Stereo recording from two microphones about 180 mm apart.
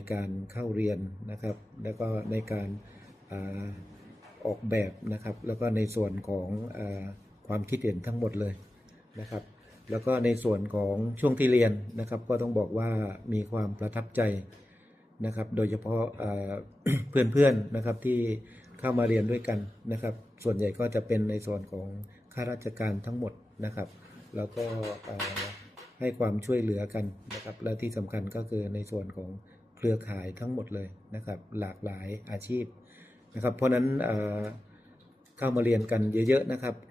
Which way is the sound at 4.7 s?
15° right (ahead or behind).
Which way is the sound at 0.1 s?
15° right (ahead or behind).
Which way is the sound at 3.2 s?
15° right (ahead or behind).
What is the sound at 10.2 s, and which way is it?
Speech, 5° right (ahead or behind).